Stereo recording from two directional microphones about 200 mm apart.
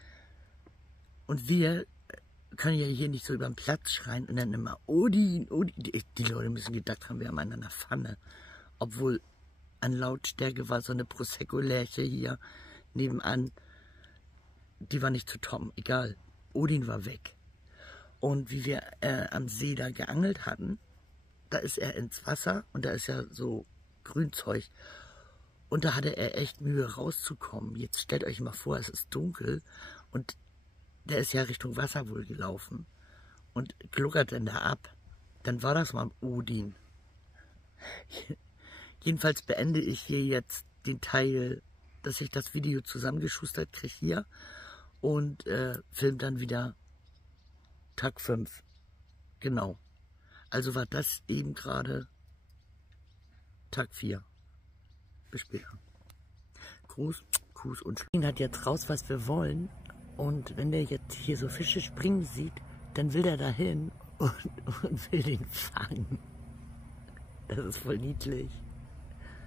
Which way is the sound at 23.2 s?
25° left (ahead or behind).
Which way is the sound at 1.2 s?
25° left (ahead or behind).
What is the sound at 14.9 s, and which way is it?
Speech, 25° left (ahead or behind).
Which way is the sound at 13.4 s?
15° left (ahead or behind).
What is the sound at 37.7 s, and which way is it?
Speech, 20° left (ahead or behind).